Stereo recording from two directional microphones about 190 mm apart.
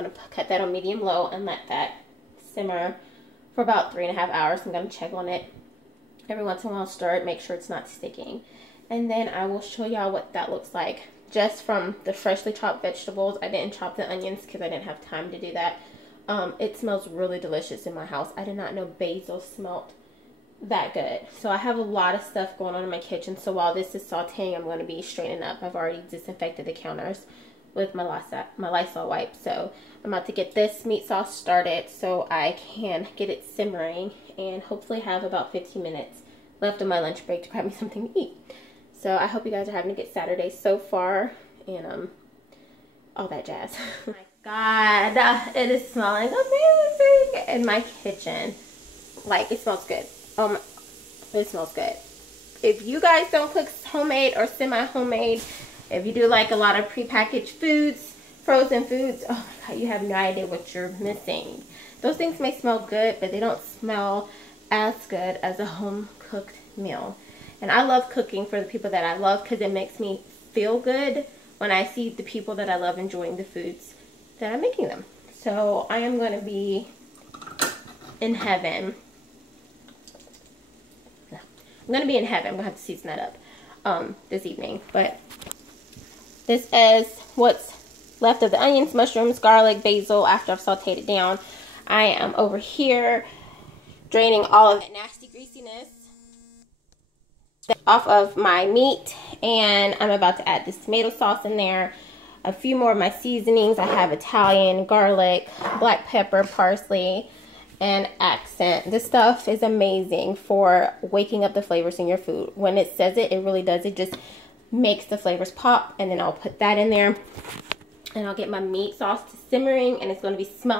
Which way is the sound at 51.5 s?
10° left (ahead or behind).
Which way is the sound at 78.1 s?
5° left (ahead or behind).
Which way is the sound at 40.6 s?
5° left (ahead or behind).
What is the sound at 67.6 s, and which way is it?
A woman's voice, 5° left (ahead or behind).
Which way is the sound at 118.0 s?
Centre (ahead or behind).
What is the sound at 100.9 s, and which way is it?
A woman's voice, 15° left (ahead or behind).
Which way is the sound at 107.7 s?
25° left (ahead or behind).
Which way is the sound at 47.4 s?
10° left (ahead or behind).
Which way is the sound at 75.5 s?
10° left (ahead or behind).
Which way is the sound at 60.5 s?
10° left (ahead or behind).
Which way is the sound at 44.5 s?
Centre (ahead or behind).